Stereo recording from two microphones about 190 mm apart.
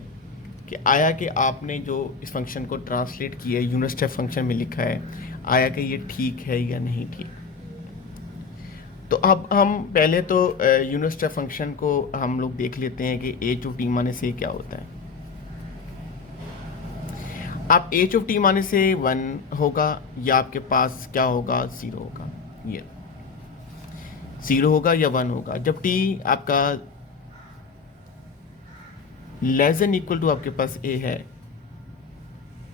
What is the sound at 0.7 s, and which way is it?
A man's voice, 45° left (ahead or behind).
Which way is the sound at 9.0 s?
50° left (ahead or behind).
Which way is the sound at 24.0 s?
45° left (ahead or behind).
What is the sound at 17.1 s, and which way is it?
A woman's voice, 45° left (ahead or behind).